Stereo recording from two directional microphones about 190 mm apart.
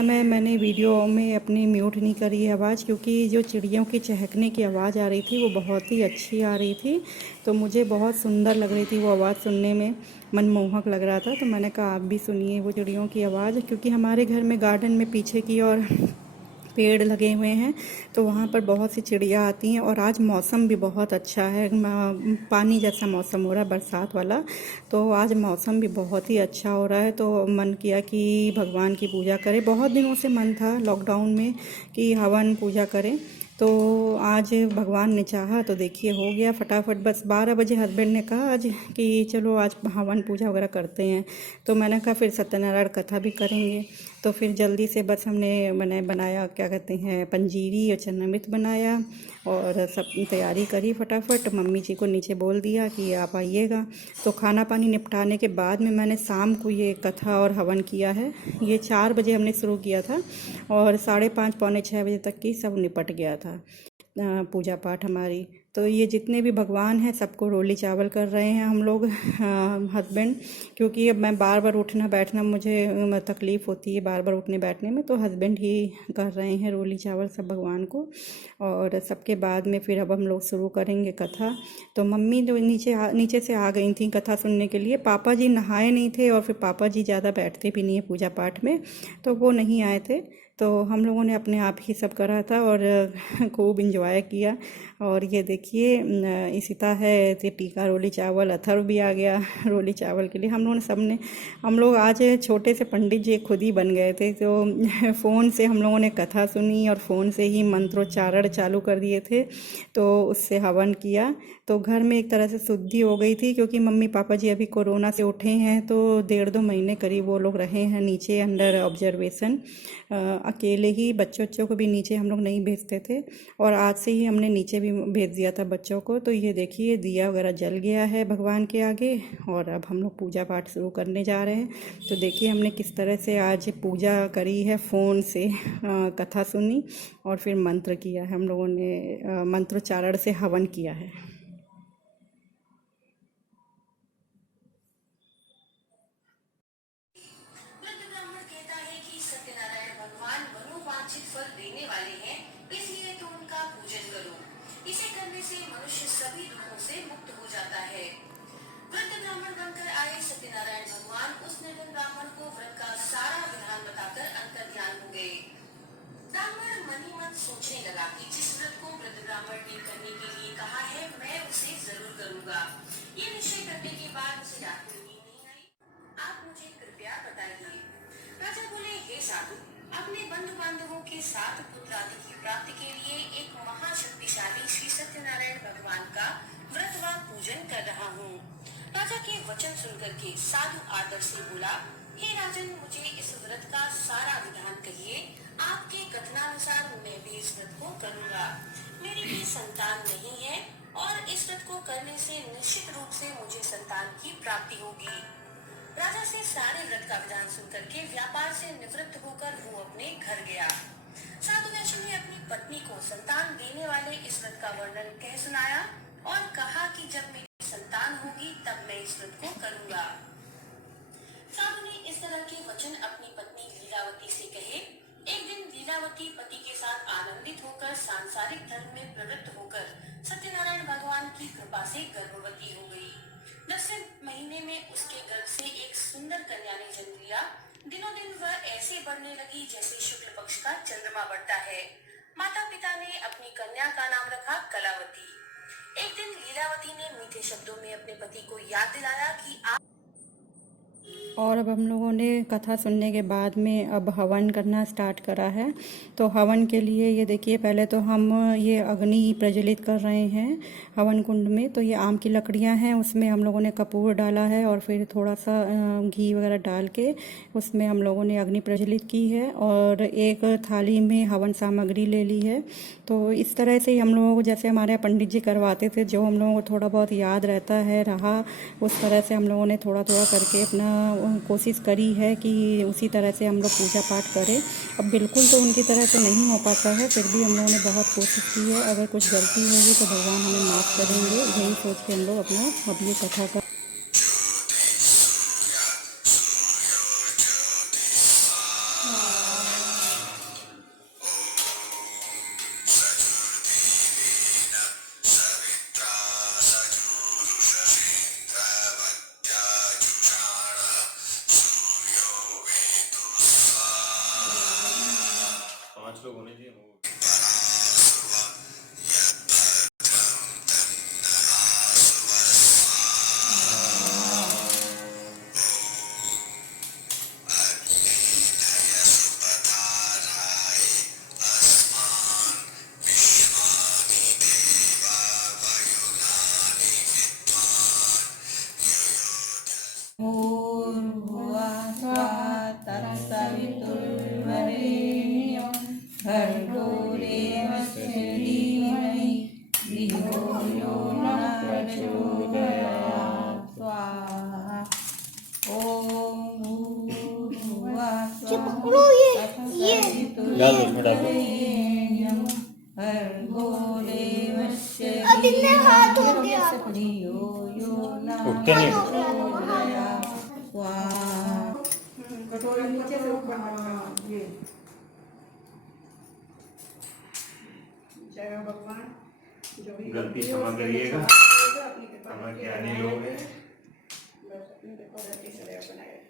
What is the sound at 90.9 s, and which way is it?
Speech, 35° right (ahead or behind).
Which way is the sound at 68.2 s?
40° right (ahead or behind).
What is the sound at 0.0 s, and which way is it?
A woman's voice, 35° right (ahead or behind).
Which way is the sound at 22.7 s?
40° right (ahead or behind).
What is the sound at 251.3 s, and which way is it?
A woman's voice, 40° right (ahead or behind).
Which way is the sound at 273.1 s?
40° right (ahead or behind).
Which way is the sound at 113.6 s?
35° right (ahead or behind).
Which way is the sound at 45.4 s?
35° right (ahead or behind).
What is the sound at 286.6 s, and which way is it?
Speech, 40° right (ahead or behind).